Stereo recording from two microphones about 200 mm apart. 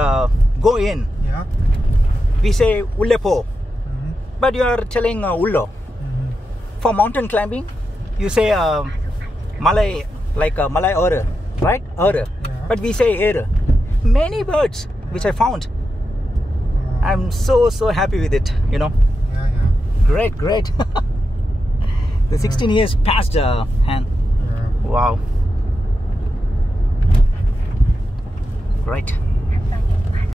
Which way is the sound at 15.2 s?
5° left (ahead or behind).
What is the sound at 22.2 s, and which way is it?
Speech, 20° left (ahead or behind).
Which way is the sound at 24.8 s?
5° right (ahead or behind).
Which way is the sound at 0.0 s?
5° right (ahead or behind).